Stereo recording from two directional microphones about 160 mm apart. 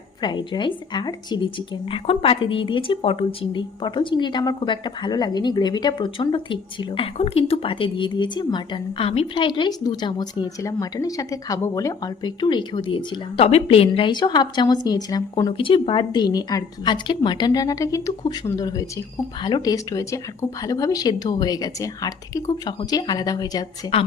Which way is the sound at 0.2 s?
30° left (ahead or behind).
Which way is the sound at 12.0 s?
30° left (ahead or behind).